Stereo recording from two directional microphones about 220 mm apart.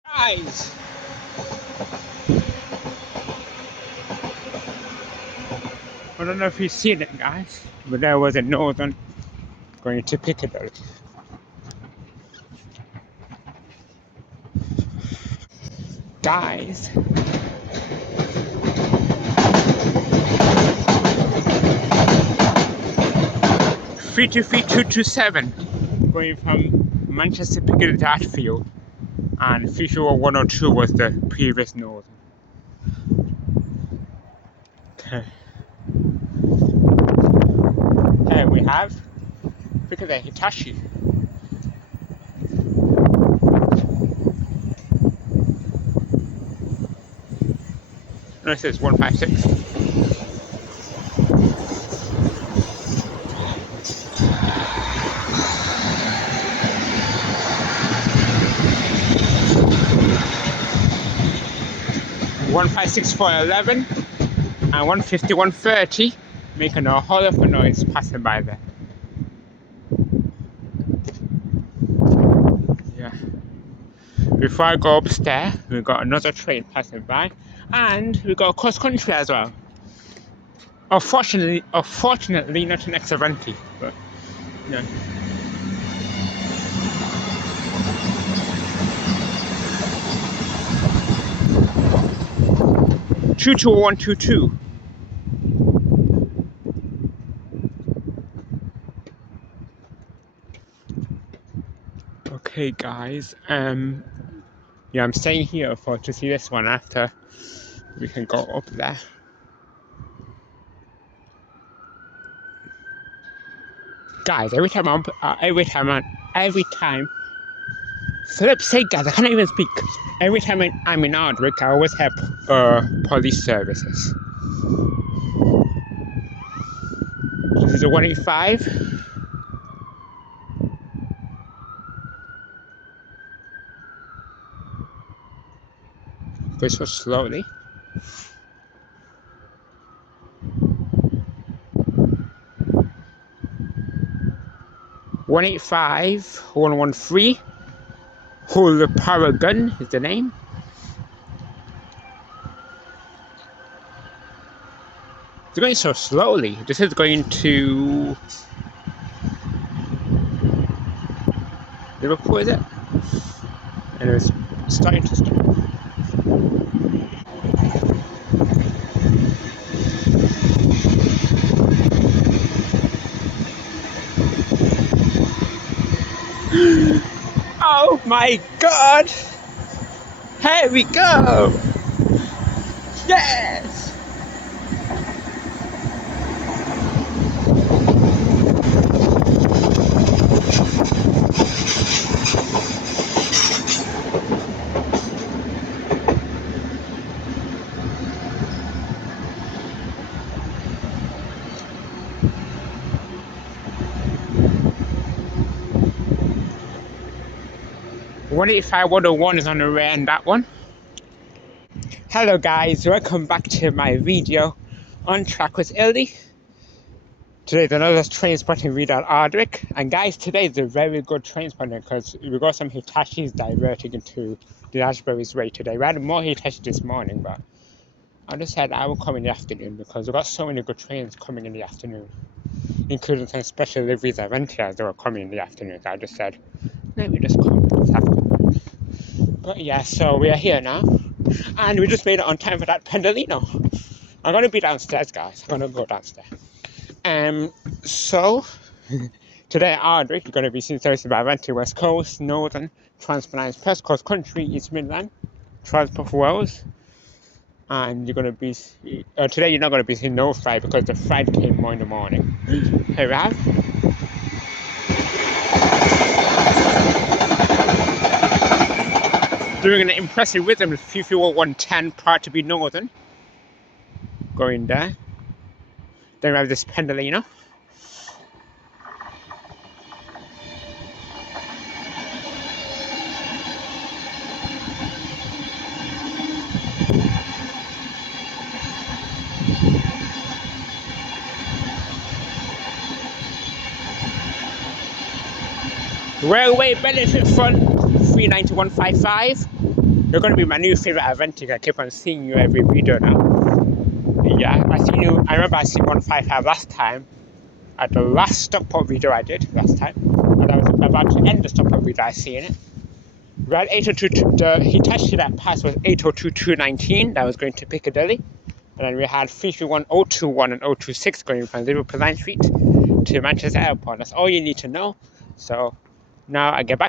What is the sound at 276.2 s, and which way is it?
Speech, 10° left (ahead or behind).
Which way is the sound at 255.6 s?
10° left (ahead or behind).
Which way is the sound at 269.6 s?
5° left (ahead or behind).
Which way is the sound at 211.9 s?
10° left (ahead or behind).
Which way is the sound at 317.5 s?
15° left (ahead or behind).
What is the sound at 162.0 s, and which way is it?
Speech, 20° left (ahead or behind).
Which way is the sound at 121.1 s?
30° left (ahead or behind).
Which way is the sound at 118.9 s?
20° left (ahead or behind).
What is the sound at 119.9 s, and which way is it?
Speech, 30° left (ahead or behind).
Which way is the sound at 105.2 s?
25° left (ahead or behind).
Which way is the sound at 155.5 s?
15° left (ahead or behind).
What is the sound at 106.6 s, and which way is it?
Speech, 15° left (ahead or behind).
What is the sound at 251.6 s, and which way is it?
Speech, 30° left (ahead or behind).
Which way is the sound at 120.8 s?
10° left (ahead or behind).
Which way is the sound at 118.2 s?
20° left (ahead or behind).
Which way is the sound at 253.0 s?
20° left (ahead or behind).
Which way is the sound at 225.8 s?
20° left (ahead or behind).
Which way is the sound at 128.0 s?
15° left (ahead or behind).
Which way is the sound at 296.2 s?
5° left (ahead or behind).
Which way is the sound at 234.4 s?
10° left (ahead or behind).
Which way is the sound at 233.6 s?
25° left (ahead or behind).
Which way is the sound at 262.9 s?
Centre (ahead or behind).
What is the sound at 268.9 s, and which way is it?
Train, 20° left (ahead or behind).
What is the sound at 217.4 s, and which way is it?
Speech, 15° left (ahead or behind).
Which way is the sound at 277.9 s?
Centre (ahead or behind).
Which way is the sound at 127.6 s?
30° left (ahead or behind).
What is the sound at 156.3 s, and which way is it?
Speech, 5° left (ahead or behind).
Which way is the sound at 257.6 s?
15° left (ahead or behind).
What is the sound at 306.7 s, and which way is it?
Speech, 10° right (ahead or behind).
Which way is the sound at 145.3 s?
15° left (ahead or behind).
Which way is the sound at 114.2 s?
20° left (ahead or behind).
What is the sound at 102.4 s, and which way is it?
Speech, 5° left (ahead or behind).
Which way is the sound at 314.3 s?
20° left (ahead or behind).